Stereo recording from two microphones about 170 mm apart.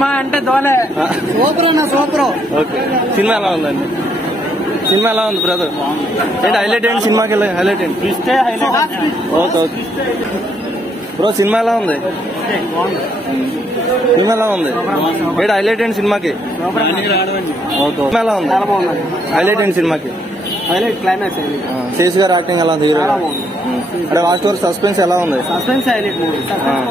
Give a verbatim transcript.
అంటే దోలే సూపర్ అన్న super. Okay cinema ఎలా ఉందండి? సినిమా ఎలా ఉంది బ్రదర్? ఏంటి హైలైట్ ఏంటి సినిమాకి? హైలైట్ ఏంటి? ఓకే ఓకే బ్రో సినిమా ఎలా ఉంది? సినిమా ఎలా ఉంది? ఏంటి హైలైట్ ఏంటి సినిమాకి? ఓకే సినిమా ఎలా ఉంది? హైలైట్ ఏంటి సినిమాకి? శేష్ గారు యాక్టింగ్ ఎలా ఉంది? హీరో అంటే లాస్ట్ వరకు సస్పెన్స్ ఎలా ఉంది?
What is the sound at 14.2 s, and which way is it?
A man's voice, 15° right (ahead or behind).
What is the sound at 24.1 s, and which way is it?
Speech, 20° right (ahead or behind).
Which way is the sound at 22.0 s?
25° right (ahead or behind).